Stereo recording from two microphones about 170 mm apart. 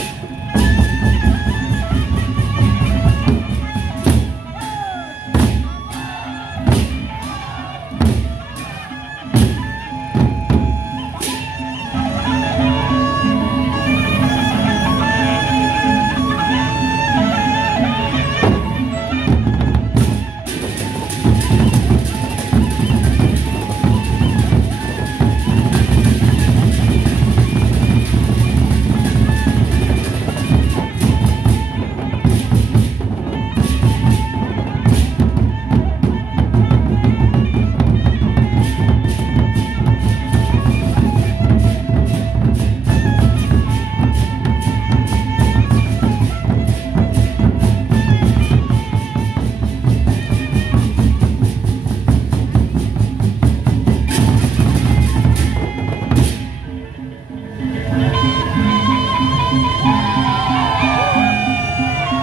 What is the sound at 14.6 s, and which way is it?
Music, 15° right (ahead or behind).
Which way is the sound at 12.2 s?
15° right (ahead or behind).